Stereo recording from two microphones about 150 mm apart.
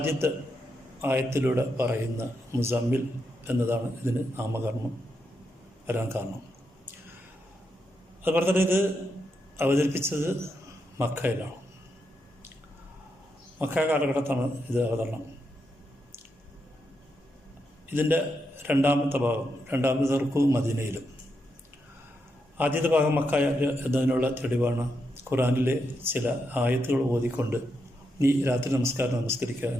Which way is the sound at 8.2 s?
15° right (ahead or behind).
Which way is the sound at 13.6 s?
10° right (ahead or behind).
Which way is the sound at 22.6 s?
10° right (ahead or behind).